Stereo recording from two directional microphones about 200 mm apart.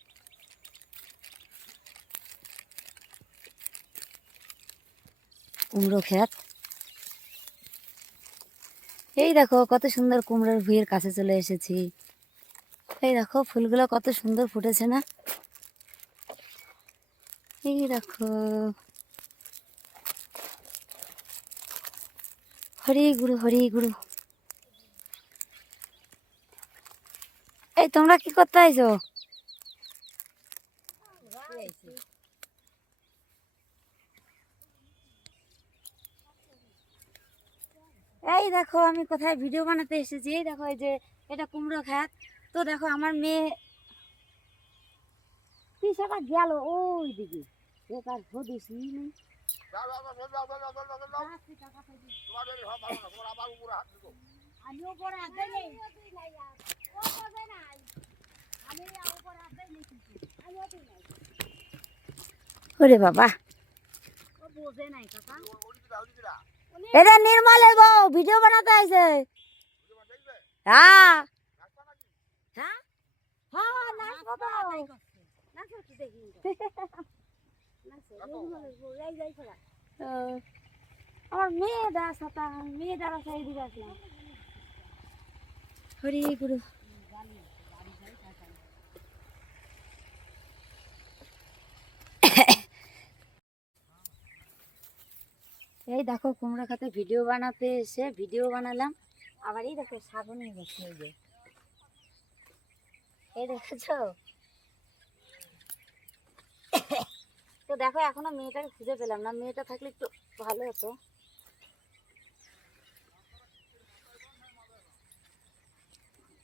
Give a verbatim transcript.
কুমড়ো ক্ষেত, এই দেখো কত সুন্দর কুমড়োর ভুঁইয়ের কাছে চলে এসেছি। এই দেখো ফুলগুলো কত সুন্দর ফুটেছে না? এই দেখো হরি গুরু হরি গুরু। এই তোমরা কি করতে আইছো? এই দেখো আমি কোথায় ভিডিও বানাতে এসেছি। এই দেখো এই যে এটা কুমড়ো ক্ষেত। তো দেখো আমার মেয়ে পিসাটা গেল ওই দিকে, বেকার হদিসই নেই। আমিও পরে হাতে নেই, ওরে বাবা ও বোঝে নাই কাকা। এটা নির্মলের বউ ভিডিও বানাতে আইছে। হ্যাঁ হ্যাঁ হ্যাঁ নাচবো তো, নাচো কি দেখি আমার মেয়ে দা সাতা মেয়ে দ্বারা সাইড দিকে আসলাম। হরি গুরু। এই দেখো কুমড়ো খেতে ভিডিও বানাতে এসে ভিডিও বানালাম। আবার এই দেখো শাগুনি গেছে, এই যে এই দেখেছো তো। দেখো এখনো মেয়েটাকে খুঁজে পেলাম না, মেয়েটা থাকলে একটু ভালো হতো।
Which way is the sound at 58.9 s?
5° right (ahead or behind).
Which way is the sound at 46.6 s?
Centre (ahead or behind).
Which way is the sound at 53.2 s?
25° left (ahead or behind).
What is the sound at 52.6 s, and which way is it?
Speech, 10° left (ahead or behind).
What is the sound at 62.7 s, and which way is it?
Speech, 10° left (ahead or behind).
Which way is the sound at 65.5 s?
15° left (ahead or behind).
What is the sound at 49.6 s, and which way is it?
Speech, 25° left (ahead or behind).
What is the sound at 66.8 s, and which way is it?
Speech, 15° left (ahead or behind).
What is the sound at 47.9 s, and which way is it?
Speech, centre (ahead or behind).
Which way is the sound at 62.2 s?
10° right (ahead or behind).